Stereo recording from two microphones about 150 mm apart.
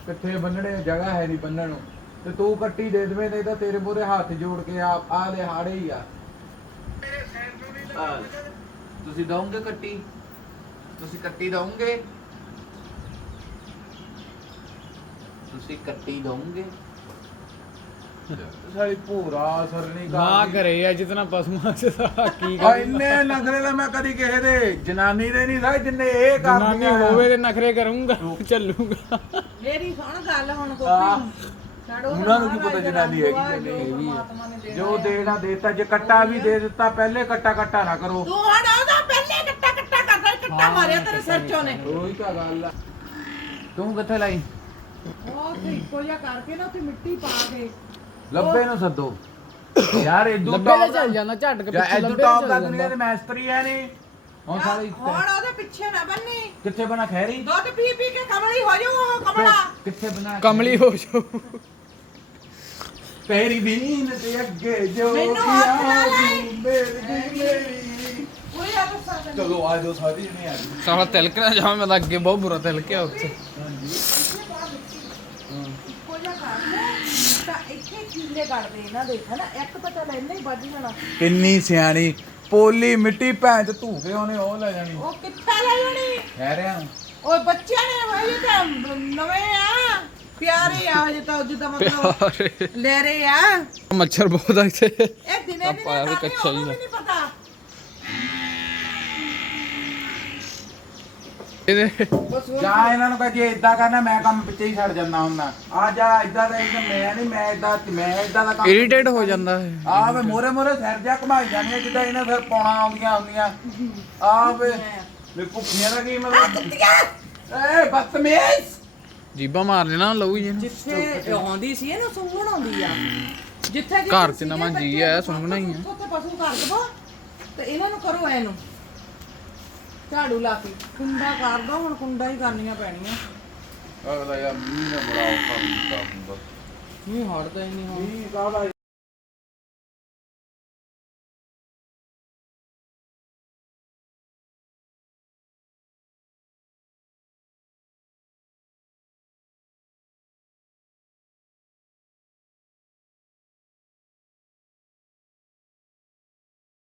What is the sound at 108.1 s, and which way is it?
Speech, centre (ahead or behind).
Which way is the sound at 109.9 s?
5° right (ahead or behind).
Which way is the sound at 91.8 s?
15° left (ahead or behind).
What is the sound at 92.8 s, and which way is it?
A woman's voice, 25° right (ahead or behind).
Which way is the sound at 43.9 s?
5° left (ahead or behind).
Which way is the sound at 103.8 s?
15° right (ahead or behind).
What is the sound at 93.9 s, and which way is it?
Speech, 35° right (ahead or behind).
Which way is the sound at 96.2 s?
40° right (ahead or behind).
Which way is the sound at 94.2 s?
10° right (ahead or behind).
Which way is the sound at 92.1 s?
10° right (ahead or behind).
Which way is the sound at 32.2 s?
25° right (ahead or behind).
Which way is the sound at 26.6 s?
45° left (ahead or behind).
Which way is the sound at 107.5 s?
10° right (ahead or behind).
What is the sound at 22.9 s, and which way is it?
A man's voice, 5° right (ahead or behind).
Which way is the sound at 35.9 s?
20° left (ahead or behind).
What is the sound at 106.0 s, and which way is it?
Speech, 10° left (ahead or behind).